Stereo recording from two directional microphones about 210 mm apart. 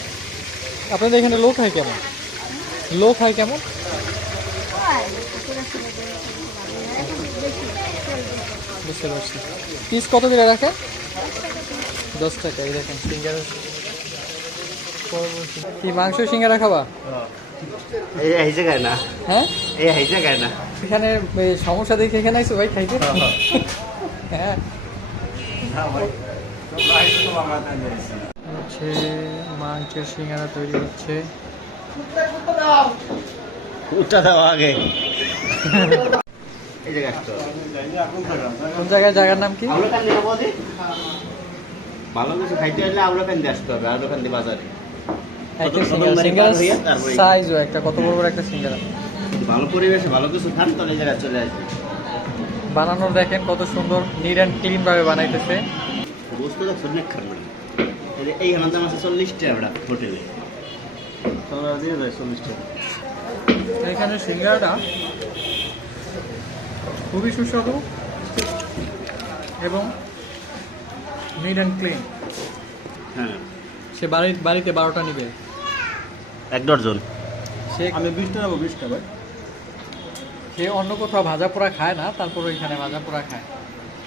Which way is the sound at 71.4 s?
15° left (ahead or behind).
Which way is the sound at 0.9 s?
25° left (ahead or behind).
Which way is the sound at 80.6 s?
10° left (ahead or behind).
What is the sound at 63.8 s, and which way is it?
Speech, 10° left (ahead or behind).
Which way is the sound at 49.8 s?
40° left (ahead or behind).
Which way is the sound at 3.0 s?
25° left (ahead or behind).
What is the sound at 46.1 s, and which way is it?
A man's voice, 35° left (ahead or behind).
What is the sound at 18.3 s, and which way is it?
Speech, 5° right (ahead or behind).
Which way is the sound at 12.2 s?
25° left (ahead or behind).